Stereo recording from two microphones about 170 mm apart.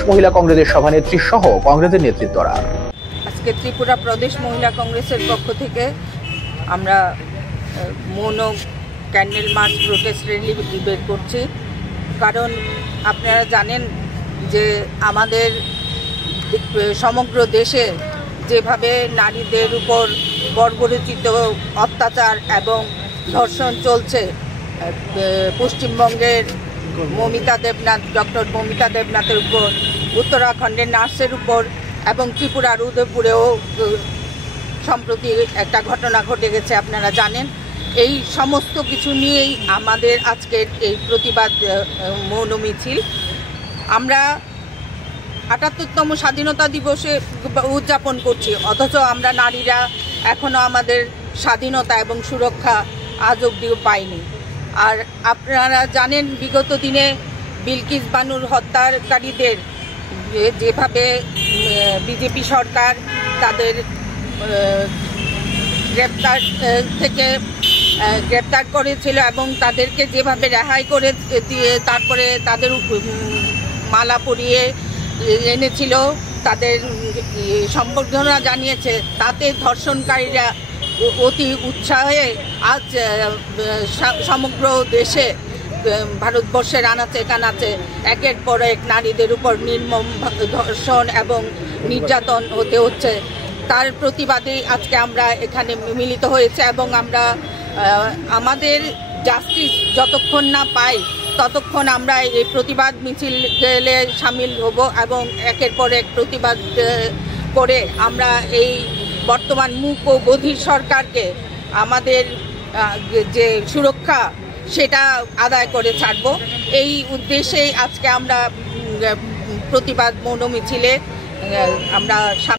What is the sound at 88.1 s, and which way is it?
Speech, 30° right (ahead or behind).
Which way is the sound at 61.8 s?
35° right (ahead or behind).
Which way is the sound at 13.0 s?
30° right (ahead or behind).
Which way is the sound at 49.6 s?
30° right (ahead or behind).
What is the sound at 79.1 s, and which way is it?
Speech, 30° right (ahead or behind).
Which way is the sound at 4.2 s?
35° right (ahead or behind).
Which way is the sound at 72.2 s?
35° right (ahead or behind).